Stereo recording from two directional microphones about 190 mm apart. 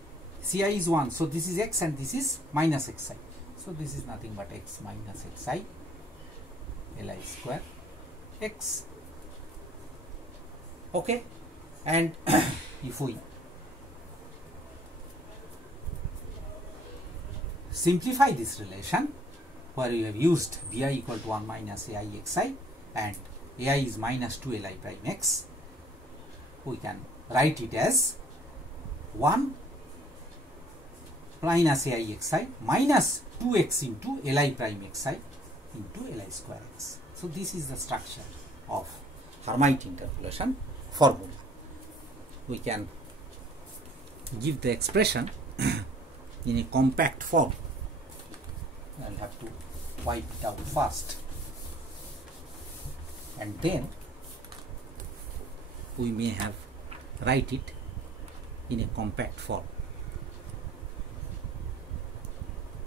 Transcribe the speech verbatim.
Ci is one, so this is x and this is minus xi. So this is nothing but x minus xi Li square x. Okay, and if we simplify this relation where we have used Vi equal to one minus Ai xi and Ai is minus two Li prime x, we can write it as one minus Ai xi minus two x into Li prime xi into Li square x. So this is the structure of Hermite interpolation formula. We can give the expression in a compact form. I'll have to wipe it out first, and then we may have write it in a compact form.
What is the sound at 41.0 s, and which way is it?
Speech, 20° right (ahead or behind).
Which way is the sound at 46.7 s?
55° right (ahead or behind).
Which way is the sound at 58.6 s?
65° right (ahead or behind).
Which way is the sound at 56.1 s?
60° right (ahead or behind).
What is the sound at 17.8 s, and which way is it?
A woman's voice, 20° right (ahead or behind).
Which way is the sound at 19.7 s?
15° right (ahead or behind).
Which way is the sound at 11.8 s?
35° right (ahead or behind).